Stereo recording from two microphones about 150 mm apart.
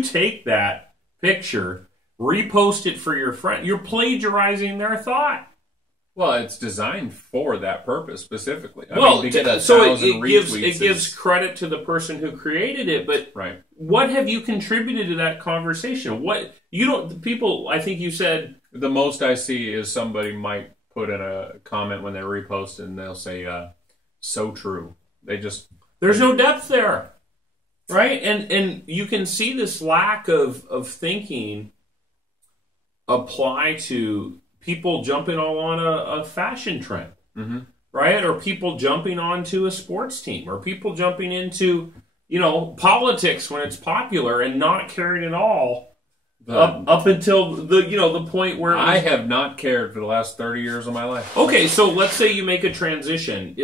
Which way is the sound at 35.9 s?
10° right (ahead or behind).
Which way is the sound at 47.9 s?
20° right (ahead or behind).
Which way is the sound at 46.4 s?
5° right (ahead or behind).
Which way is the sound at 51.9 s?
15° right (ahead or behind).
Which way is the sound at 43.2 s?
10° right (ahead or behind).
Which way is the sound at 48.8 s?
10° left (ahead or behind).